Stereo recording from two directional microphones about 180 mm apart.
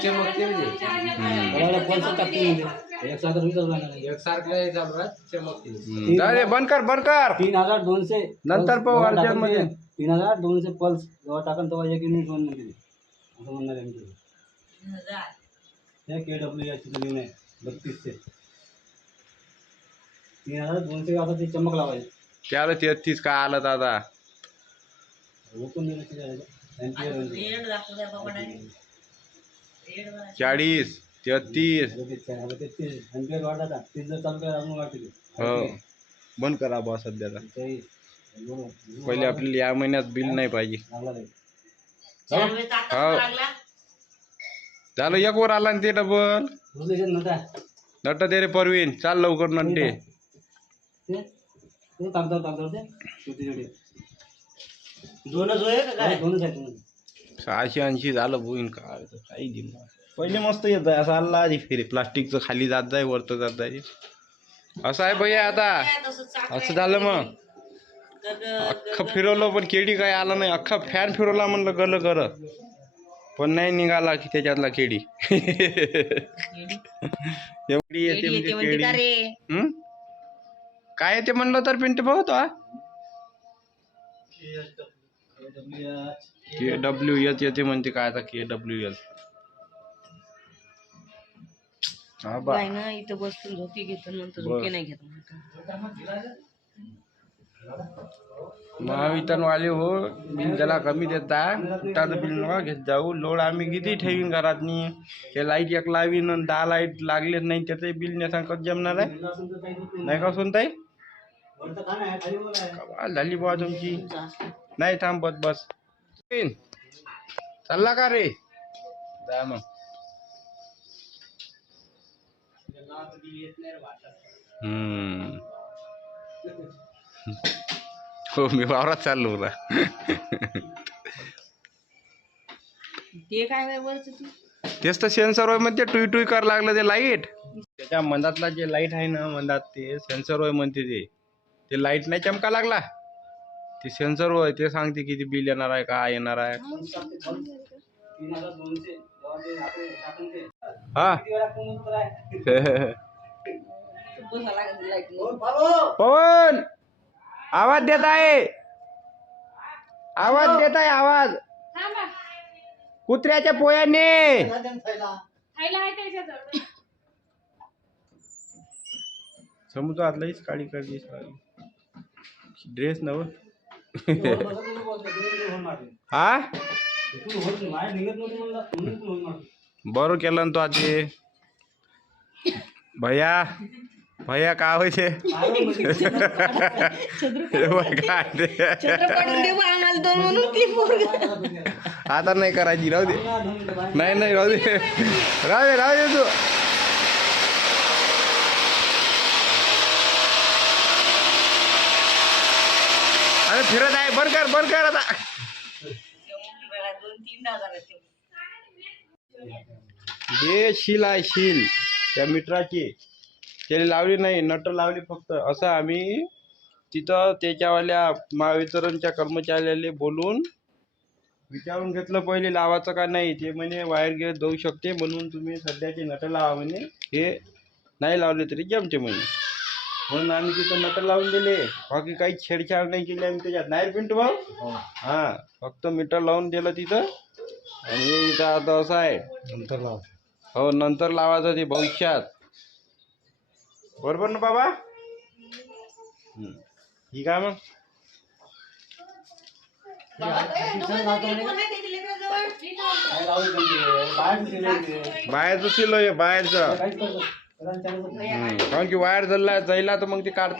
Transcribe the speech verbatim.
बंद कर बंद कर तीन हजार दोनशे नंतर पाहू अर्जंट मध्ये तीन हजार दोनशे पल्स जेव्हा टाकन तेव्हा एक युनिट वन मध्ये असं म्हणणार आहे मी के डब्ल्यू एच लिहून आहे बत्तीसशे तीन हजार दोनशे आता ते चमक लावायचे त्याला तेहतीस का आलं दादा चाळीस तेहतीस एम्पियर वाढला तीस जर चालू करा अजून वाढते हो बंद करा बा सध्याला पहिले आपल्याला या महिन्यात बिल नाही पाहिजे हो चालू एक वर आला ते डबल नट दे रे परवीन चाल लवकर नंटे सहाशे ऐंशी झालं बोईन काय काही दिन पहिले मस्त येत आहे असं आला फिरे प्लास्टिकचं खाली जात जाय वरतं जात जाय असं आहे भैया आता असं झालं मग अख्खं फिरवलं पण केडी काय आलं नाही अख्खा फॅन फिरवला म्हणलं गल कर पण नाही निघाला की त्याच्यातला केडी एवढी येते म्हणजे केडी काय येते म्हणलं तर पिंट बघतो के डब्ल्यू एच येते म्हणते काय आता के डब्ल्यू एच हा बा ना इथं बसून झोपी घेतो नंतर झोपी नाही घेत महावितरण वाले हो बिल त्याला कमी देता कुठाचं बिल नका घेत जाऊ लोड आम्ही किती ठेवीन घरात नी ते लाईट एक लावीन दहा लाईट लागलेच नाही त्याचं बिल नेसा कधी जमणार आहे नाही का सुनताई कमाल झाली बुवा तुमची नाही थांबत बस चालला का रे जा मग हम्म हो मी वावरात चाललो होता ते काय तेच तर सेन्सर होय मध्ये टुई टुई कर लागलं ते लाईट त्याच्या मंदातला जे लाईट आहे ना मंदात ते सेन्सर होय म्हणते ते ते लाईट नाही चमका लागला ते सेन्सर होय ते सांगते किती बिल येणार आहे का येणार आहे हा पवन आवाज देत आहे आवाज देत आहे आवाज कुत्र्याच्या पोयाने समुद्रातलाच काळी काळी ड्रेस नव हा बरोबर केलं ना तो आधी भैया भैया का होते आता नाही करायची राहू दे नाही नाही राहू दे राहू दे राहू दे तू अरे फिरत आहे बर कर बर कर आता हे शील आहे शील त्या मीटराची त्याला लावली नाही नट लावली फक्त असं आम्ही तिथं त्याच्यावाल्या महावितरणच्या कर्मचाऱ्याला बोलून विचारून घेतलं पहिले लावायचं का नाही ते म्हणे वायर गिअर जाऊ शकते म्हणून तुम्ही सध्याचे नट लावा म्हणे हे नाही लावले तरी जमते म्हणे म्हणून आम्ही तिथं नट लावून दिले बाकी काही छेडछाड नाही केली आम्ही त्याच्यात नाही पिंटू भाऊ हां फक्त मीटर लावून दिलं तिथं आणि इथं आता असं आहे नंतर लाव हो नंतर लावायचं ते भविष्यात बरोबर ना बाबा ठीक आहे मग बाहेरचं सिलो आहे बाहेरचं कारण की वायर जल्ला जायला तर मग ते काढता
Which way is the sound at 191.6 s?
10° right (ahead or behind).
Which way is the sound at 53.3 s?
20° right (ahead or behind).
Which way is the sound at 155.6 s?
15° left (ahead or behind).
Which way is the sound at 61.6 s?
10° right (ahead or behind).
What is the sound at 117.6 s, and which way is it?
Speech, 25° left (ahead or behind).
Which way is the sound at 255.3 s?
Centre (ahead or behind).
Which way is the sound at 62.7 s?
5° right (ahead or behind).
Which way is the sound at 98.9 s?
Centre (ahead or behind).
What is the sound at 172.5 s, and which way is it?
A man's voice, 5° right (ahead or behind).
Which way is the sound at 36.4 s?
15° right (ahead or behind).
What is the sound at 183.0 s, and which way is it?
Speech, 10° right (ahead or behind).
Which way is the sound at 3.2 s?
45° right (ahead or behind).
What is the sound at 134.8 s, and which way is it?
A man's voice, 15° right (ahead or behind).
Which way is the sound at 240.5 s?
10° left (ahead or behind).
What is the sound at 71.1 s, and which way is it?
A man's voice, 10° right (ahead or behind).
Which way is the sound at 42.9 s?
10° right (ahead or behind).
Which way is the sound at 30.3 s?
10° right (ahead or behind).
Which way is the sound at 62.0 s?
25° right (ahead or behind).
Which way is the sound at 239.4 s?
70° right (ahead or behind).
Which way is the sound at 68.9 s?
5° right (ahead or behind).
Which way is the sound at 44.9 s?
10° right (ahead or behind).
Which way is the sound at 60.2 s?
15° left (ahead or behind).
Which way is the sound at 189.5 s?
50° right (ahead or behind).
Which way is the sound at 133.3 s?
60° right (ahead or behind).